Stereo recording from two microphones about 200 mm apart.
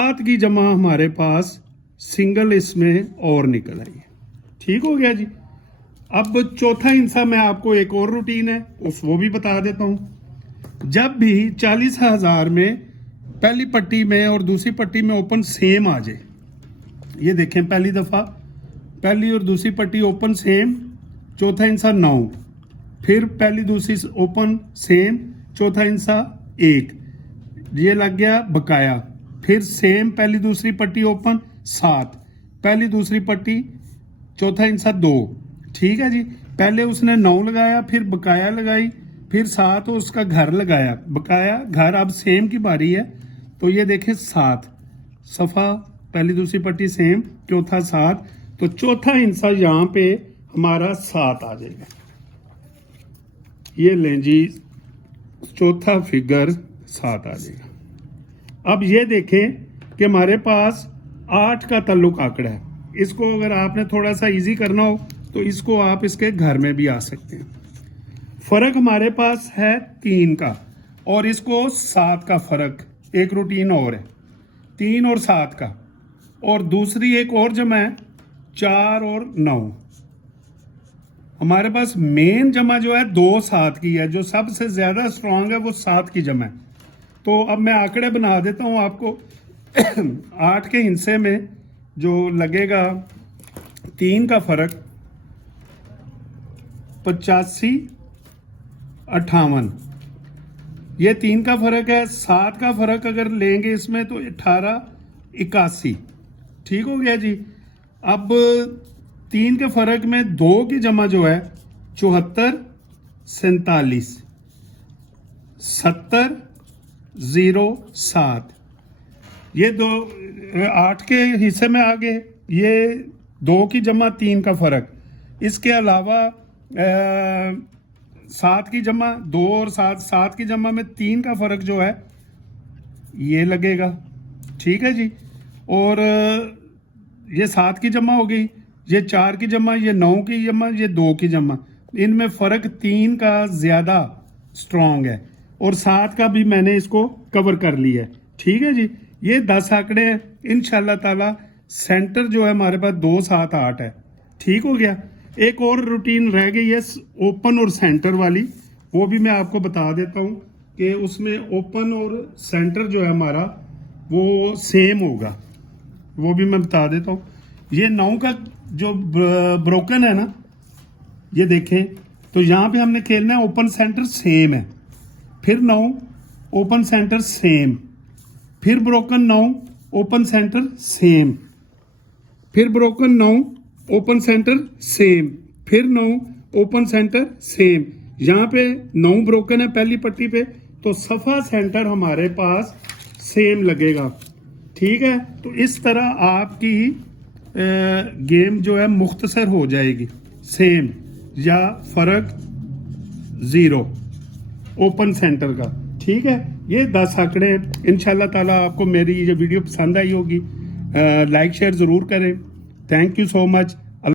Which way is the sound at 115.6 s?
55° left (ahead or behind).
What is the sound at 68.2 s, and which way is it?
Speech, 50° left (ahead or behind).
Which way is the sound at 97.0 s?
55° left (ahead or behind).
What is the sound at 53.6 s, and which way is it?
A man's voice, 50° left (ahead or behind).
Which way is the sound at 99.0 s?
55° left (ahead or behind).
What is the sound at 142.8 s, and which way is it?
A man's voice, 55° left (ahead or behind).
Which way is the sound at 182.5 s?
50° left (ahead or behind).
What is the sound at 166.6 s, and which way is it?
Speech, 50° left (ahead or behind).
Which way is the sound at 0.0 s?
55° left (ahead or behind).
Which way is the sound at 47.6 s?
55° left (ahead or behind).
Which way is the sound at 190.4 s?
50° left (ahead or behind).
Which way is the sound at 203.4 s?
55° left (ahead or behind).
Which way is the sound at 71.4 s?
55° left (ahead or behind).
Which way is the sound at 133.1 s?
55° left (ahead or behind).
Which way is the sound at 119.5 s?
50° left (ahead or behind).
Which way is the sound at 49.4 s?
40° left (ahead or behind).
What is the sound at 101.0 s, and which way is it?
A man's voice, 60° left (ahead or behind).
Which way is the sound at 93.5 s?
55° left (ahead or behind).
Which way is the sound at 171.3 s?
50° left (ahead or behind).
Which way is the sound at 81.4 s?
55° left (ahead or behind).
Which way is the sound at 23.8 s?
55° left (ahead or behind).